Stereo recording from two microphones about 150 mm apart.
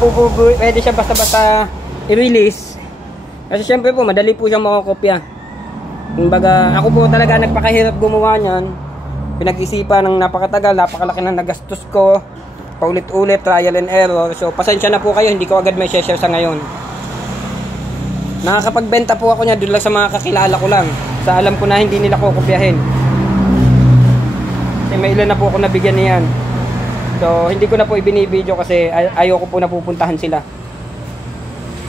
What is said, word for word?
pwede siya basta-basta i-release. Kasi syempre po, madali po siyang makokopya. Kumbaga, ako po talaga nagpakahirap gumawa niyan. Pinag-isipan ng napakatagal, napakalaki ng nagastos ko. Paulit-ulit, trial and error. So, pasensya na po kayo, hindi ko agad may share sa ngayon. Nakakapagbenta po ako niya doon lang sa mga kakilala ko lang. Sa alam ko na hindi nila kokopyahin. Kasi may ilan na po ako nabigyan niyan. So, hindi ko na po ibinibideo kasi ay ayoko po napupuntahan sila.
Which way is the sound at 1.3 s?
20° left (ahead or behind).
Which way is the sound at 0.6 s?
5° left (ahead or behind).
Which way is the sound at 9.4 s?
40° left (ahead or behind).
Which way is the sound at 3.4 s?
30° left (ahead or behind).